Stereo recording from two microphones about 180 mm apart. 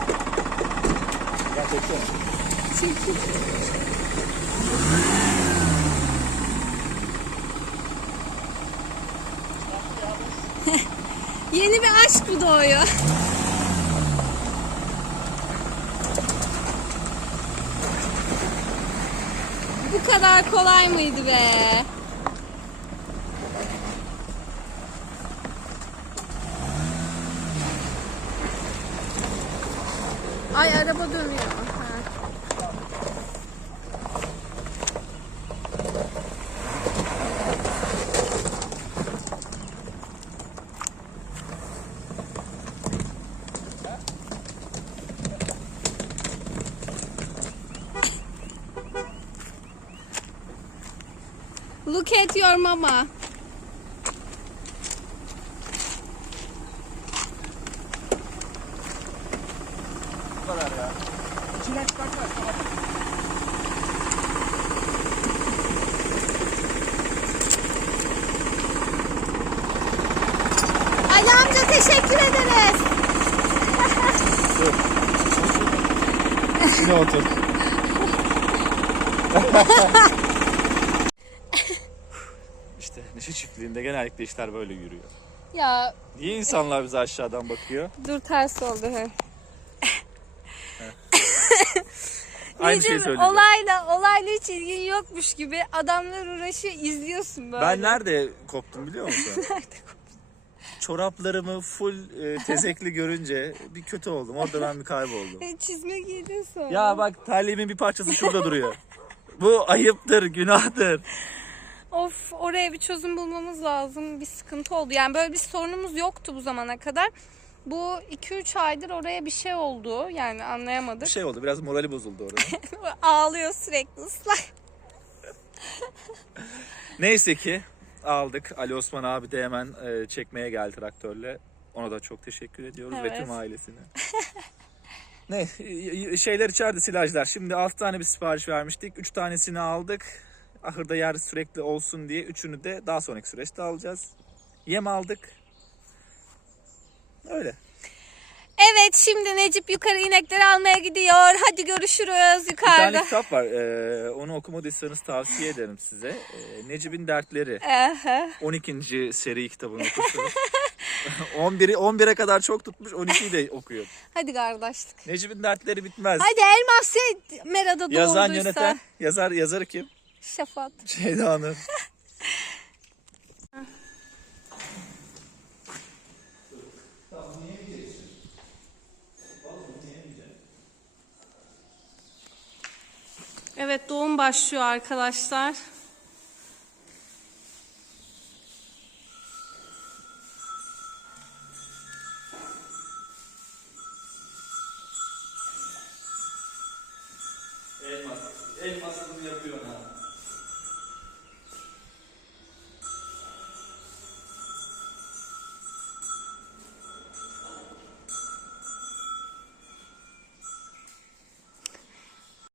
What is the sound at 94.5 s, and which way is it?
A woman's voice, centre (ahead or behind).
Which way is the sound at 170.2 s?
5° left (ahead or behind).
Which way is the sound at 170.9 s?
20° left (ahead or behind).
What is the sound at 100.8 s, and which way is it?
Speech, 15° left (ahead or behind).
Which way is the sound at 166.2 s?
Centre (ahead or behind).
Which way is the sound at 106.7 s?
Centre (ahead or behind).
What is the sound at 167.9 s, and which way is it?
Speech, 25° left (ahead or behind).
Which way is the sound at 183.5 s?
5° left (ahead or behind).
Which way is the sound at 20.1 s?
25° left (ahead or behind).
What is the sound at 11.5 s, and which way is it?
Speech, 50° left (ahead or behind).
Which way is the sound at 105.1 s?
10° right (ahead or behind).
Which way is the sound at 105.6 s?
35° right (ahead or behind).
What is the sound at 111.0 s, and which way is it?
A woman's voice, 10° right (ahead or behind).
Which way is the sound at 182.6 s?
Centre (ahead or behind).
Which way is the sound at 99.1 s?
5° right (ahead or behind).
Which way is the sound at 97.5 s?
15° left (ahead or behind).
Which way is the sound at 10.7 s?
35° left (ahead or behind).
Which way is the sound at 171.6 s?
Centre (ahead or behind).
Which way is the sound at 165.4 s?
25° left (ahead or behind).